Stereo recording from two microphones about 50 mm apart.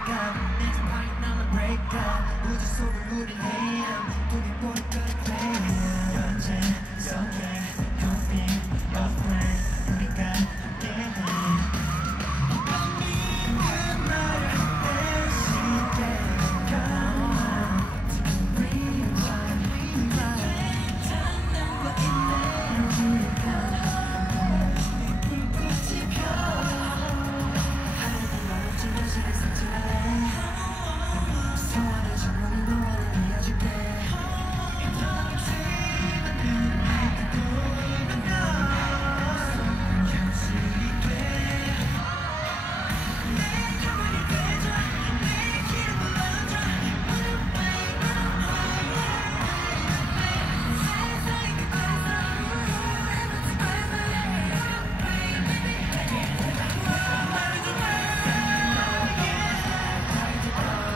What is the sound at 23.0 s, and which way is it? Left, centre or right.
Music, left.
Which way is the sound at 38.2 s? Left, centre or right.
Right.